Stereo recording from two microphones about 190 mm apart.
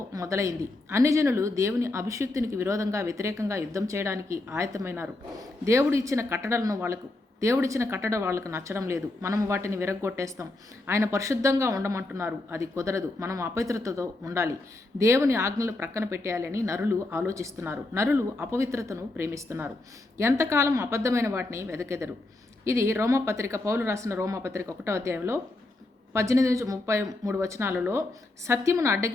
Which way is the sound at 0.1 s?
15° right (ahead or behind).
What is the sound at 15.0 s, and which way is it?
A woman's voice, 15° right (ahead or behind).